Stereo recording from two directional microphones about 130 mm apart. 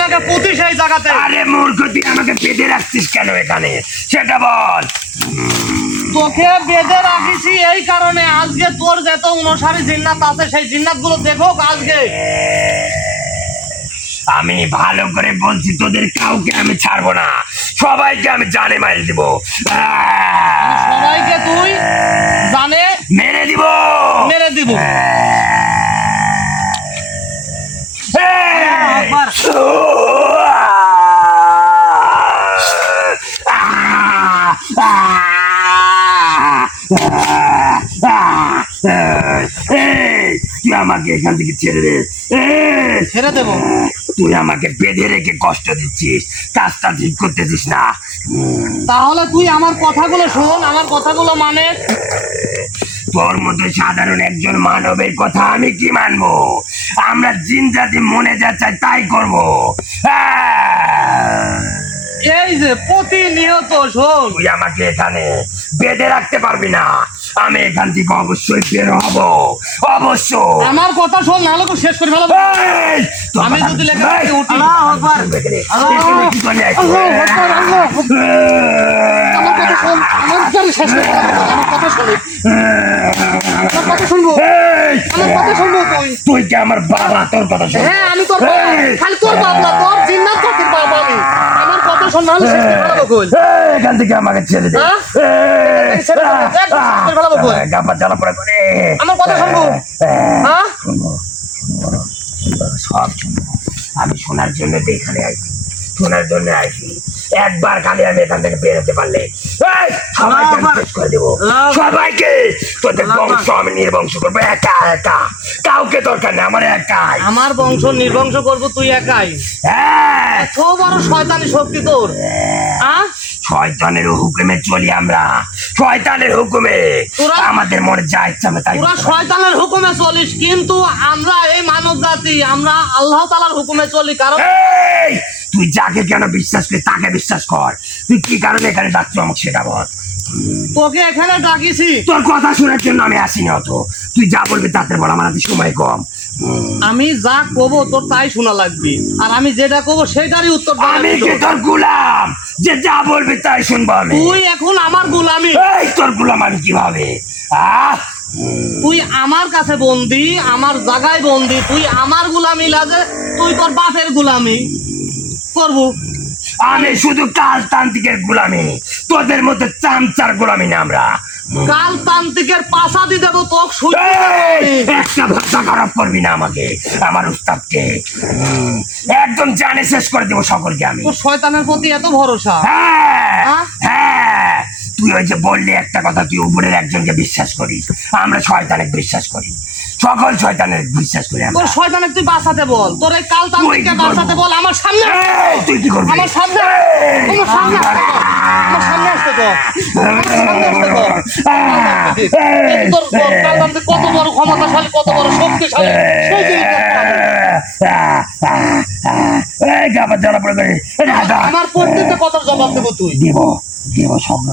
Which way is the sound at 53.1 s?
15° right (ahead or behind).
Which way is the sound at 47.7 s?
5° right (ahead or behind).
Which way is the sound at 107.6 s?
5° right (ahead or behind).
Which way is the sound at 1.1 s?
10° right (ahead or behind).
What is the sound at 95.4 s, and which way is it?
Speech, 30° right (ahead or behind).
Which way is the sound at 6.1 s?
35° right (ahead or behind).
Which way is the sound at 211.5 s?
35° right (ahead or behind).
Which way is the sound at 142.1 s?
15° right (ahead or behind).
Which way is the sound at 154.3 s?
35° right (ahead or behind).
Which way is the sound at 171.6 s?
40° right (ahead or behind).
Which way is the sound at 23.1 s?
10° right (ahead or behind).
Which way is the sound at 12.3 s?
10° right (ahead or behind).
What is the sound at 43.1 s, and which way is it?
Speech, 40° right (ahead or behind).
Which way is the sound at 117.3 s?
35° right (ahead or behind).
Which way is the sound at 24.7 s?
10° right (ahead or behind).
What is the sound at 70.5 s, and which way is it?
Speech, 35° right (ahead or behind).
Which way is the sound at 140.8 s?
40° right (ahead or behind).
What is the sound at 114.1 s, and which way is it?
Music, 10° right (ahead or behind).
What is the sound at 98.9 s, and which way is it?
Speech, 30° right (ahead or behind).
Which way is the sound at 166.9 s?
15° right (ahead or behind).